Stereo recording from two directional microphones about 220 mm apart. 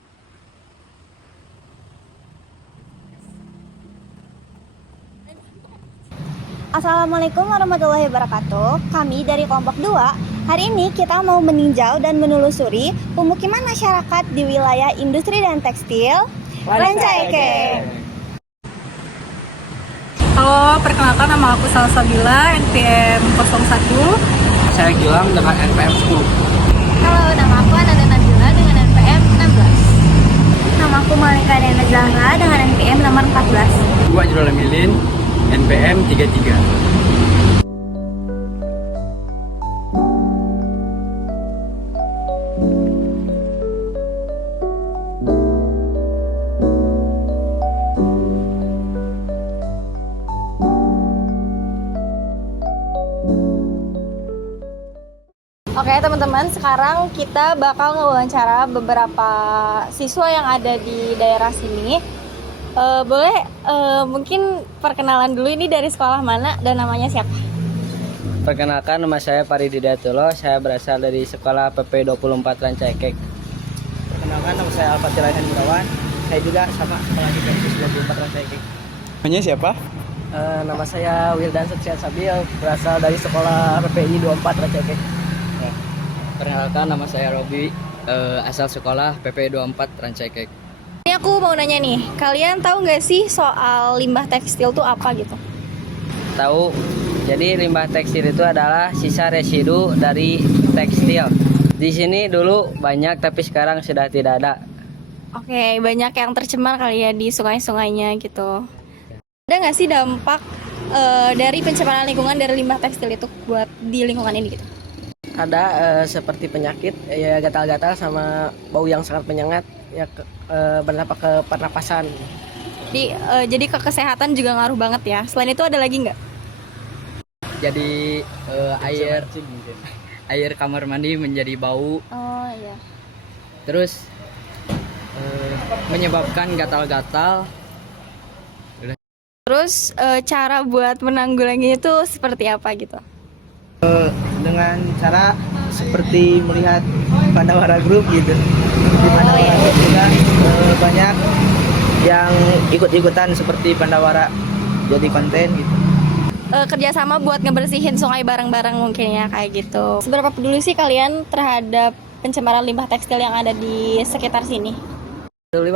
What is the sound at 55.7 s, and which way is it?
Speech, 15° right (ahead or behind).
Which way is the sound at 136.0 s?
45° right (ahead or behind).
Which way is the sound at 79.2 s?
30° right (ahead or behind).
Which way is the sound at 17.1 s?
35° right (ahead or behind).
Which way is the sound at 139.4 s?
40° right (ahead or behind).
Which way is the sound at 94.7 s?
35° right (ahead or behind).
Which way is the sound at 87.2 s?
40° left (ahead or behind).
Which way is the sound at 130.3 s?
45° right (ahead or behind).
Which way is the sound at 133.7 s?
45° right (ahead or behind).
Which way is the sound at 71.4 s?
35° right (ahead or behind).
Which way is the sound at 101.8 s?
40° right (ahead or behind).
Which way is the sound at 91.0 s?
40° right (ahead or behind).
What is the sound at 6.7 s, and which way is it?
Speech, 20° right (ahead or behind).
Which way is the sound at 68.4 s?
35° right (ahead or behind).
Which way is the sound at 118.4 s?
45° right (ahead or behind).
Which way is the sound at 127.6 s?
45° right (ahead or behind).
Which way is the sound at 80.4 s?
10° right (ahead or behind).